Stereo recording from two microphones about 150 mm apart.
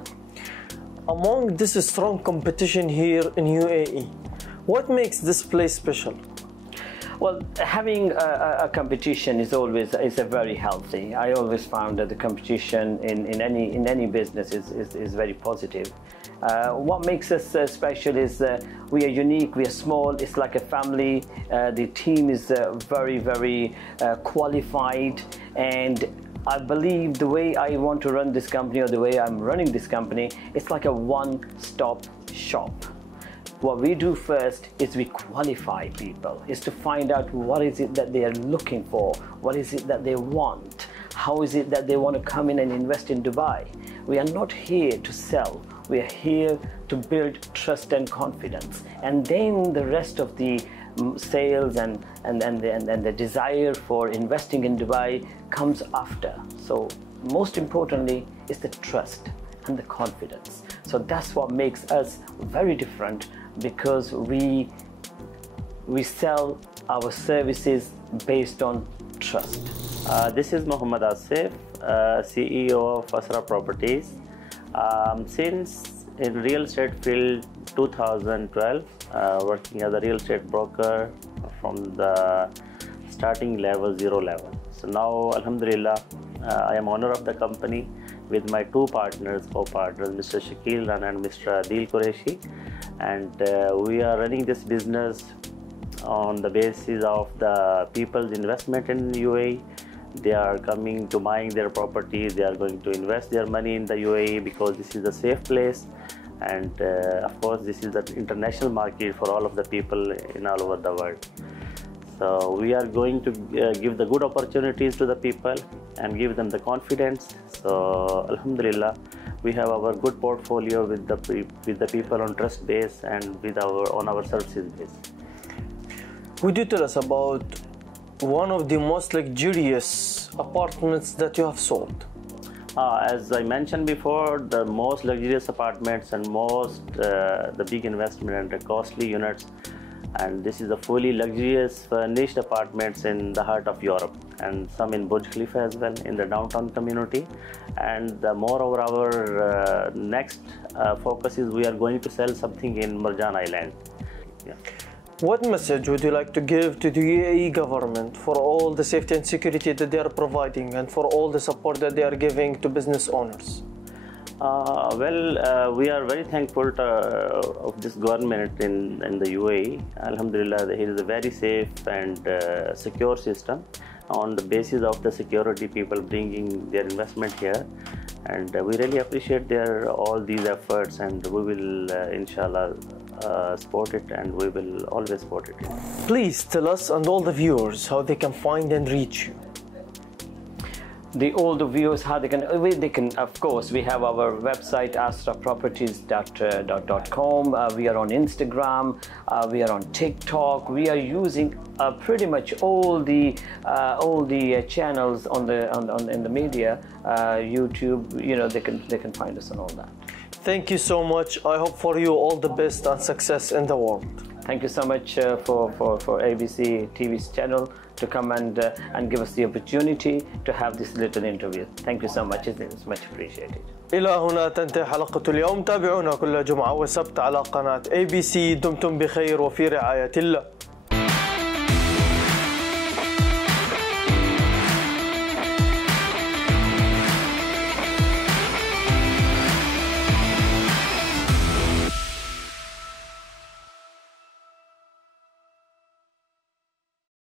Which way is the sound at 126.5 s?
25° left (ahead or behind).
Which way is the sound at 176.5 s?
Centre (ahead or behind).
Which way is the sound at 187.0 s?
Centre (ahead or behind).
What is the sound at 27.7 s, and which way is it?
Speech, centre (ahead or behind).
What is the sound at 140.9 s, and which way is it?
Speech, 10° right (ahead or behind).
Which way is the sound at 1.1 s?
Centre (ahead or behind).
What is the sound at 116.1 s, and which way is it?
Speech, centre (ahead or behind).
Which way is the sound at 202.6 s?
Centre (ahead or behind).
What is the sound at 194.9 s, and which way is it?
Speech, 20° left (ahead or behind).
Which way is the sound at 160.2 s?
20° left (ahead or behind).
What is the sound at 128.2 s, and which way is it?
Speech, centre (ahead or behind).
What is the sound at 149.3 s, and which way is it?
Speech, 20° right (ahead or behind).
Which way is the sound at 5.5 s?
25° right (ahead or behind).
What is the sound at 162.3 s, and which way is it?
Speech, 20° left (ahead or behind).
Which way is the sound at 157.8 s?
Centre (ahead or behind).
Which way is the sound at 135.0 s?
20° right (ahead or behind).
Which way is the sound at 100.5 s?
Centre (ahead or behind).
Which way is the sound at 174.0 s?
Centre (ahead or behind).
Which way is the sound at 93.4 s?
Centre (ahead or behind).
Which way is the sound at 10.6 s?
20° left (ahead or behind).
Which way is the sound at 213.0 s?
20° right (ahead or behind).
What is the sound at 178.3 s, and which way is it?
Speech, centre (ahead or behind).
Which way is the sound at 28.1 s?
25° left (ahead or behind).